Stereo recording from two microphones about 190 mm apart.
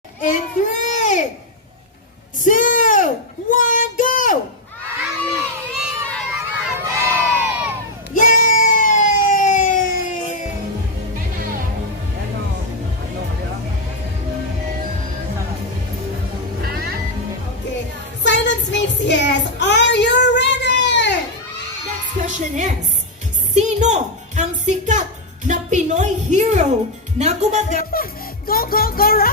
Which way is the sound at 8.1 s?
45° left (ahead or behind).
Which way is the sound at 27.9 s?
50° left (ahead or behind).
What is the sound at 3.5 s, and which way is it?
Child singing, 45° left (ahead or behind).